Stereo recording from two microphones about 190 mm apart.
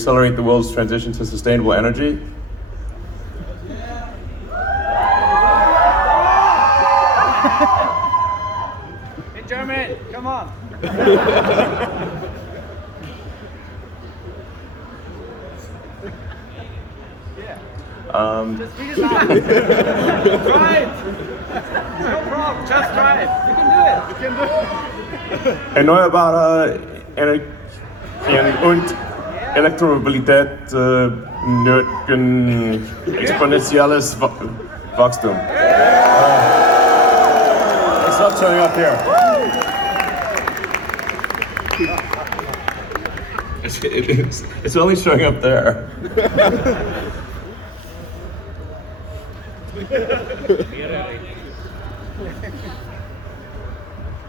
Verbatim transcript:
Accelerate the world's transition to sustainable energy. In German, come on. Yeah. Um. Just figure it out. Try it. No problem. Just try it. You can do it. You can do it. Erneuerbare Energien und Elektromobilität äh, nötigen exponentielles Wachstum. Uh, it's not showing up here. It's, it's, it's only showing up there.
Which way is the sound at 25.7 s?
15° left (ahead or behind).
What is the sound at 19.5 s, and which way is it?
Speech, 35° left (ahead or behind).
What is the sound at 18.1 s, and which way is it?
A man's voice, 10° left (ahead or behind).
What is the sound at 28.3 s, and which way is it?
A man's voice, 15° left (ahead or behind).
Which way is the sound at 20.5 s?
65° right (ahead or behind).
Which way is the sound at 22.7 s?
65° right (ahead or behind).